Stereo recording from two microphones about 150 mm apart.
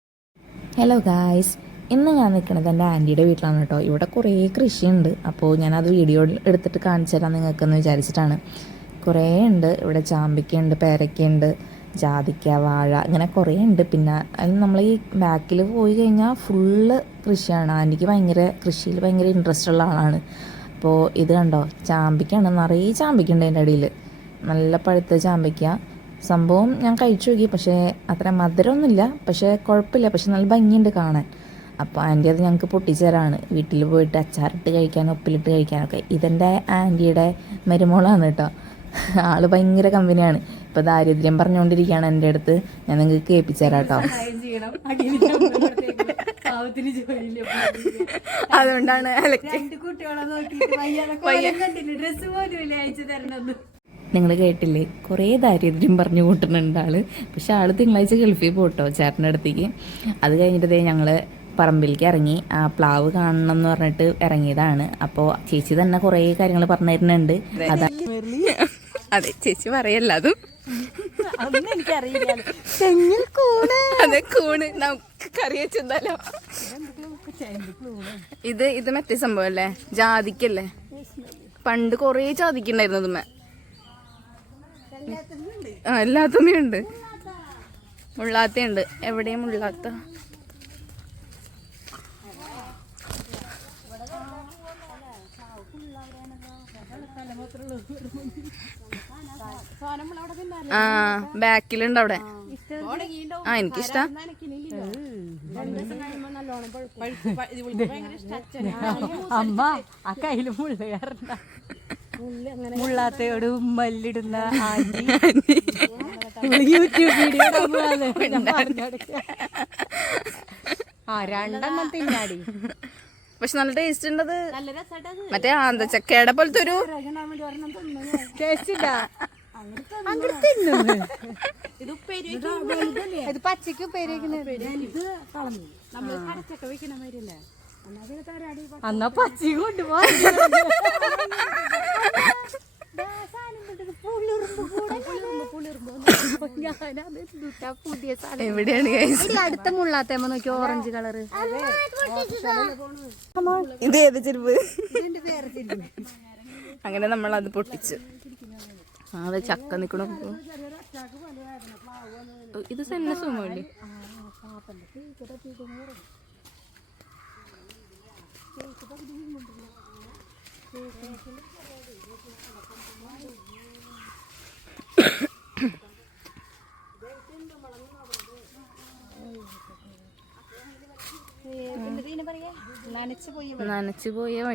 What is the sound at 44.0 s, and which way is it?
A woman's voice, 20° left (ahead or behind).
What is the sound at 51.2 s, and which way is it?
Speech, centre (ahead or behind).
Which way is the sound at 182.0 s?
35° left (ahead or behind).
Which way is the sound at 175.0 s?
10° right (ahead or behind).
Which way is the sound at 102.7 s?
5° right (ahead or behind).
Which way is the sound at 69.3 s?
10° left (ahead or behind).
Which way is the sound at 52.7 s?
85° left.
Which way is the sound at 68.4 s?
10° left (ahead or behind).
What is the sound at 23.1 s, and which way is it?
A woman's voice, 30° right (ahead or behind).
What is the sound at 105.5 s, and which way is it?
Snake, 5° right (ahead or behind).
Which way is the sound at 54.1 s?
30° right (ahead or behind).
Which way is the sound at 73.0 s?
15° left (ahead or behind).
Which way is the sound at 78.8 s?
20° right (ahead or behind).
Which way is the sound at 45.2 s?
25° right (ahead or behind).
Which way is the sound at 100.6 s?
5° left (ahead or behind).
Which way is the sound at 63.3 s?
25° right (ahead or behind).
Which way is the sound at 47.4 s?
5° left (ahead or behind).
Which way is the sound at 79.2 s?
5° right (ahead or behind).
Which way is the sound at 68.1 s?
25° left (ahead or behind).